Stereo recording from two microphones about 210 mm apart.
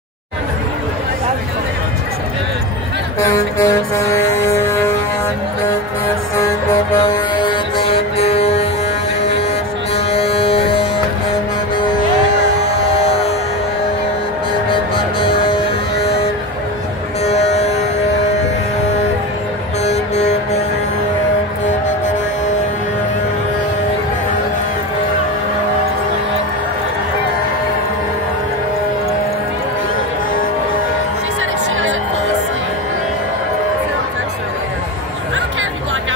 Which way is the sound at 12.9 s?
30° left (ahead or behind).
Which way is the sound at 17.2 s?
30° left (ahead or behind).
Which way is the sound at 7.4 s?
25° left (ahead or behind).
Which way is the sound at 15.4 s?
25° left (ahead or behind).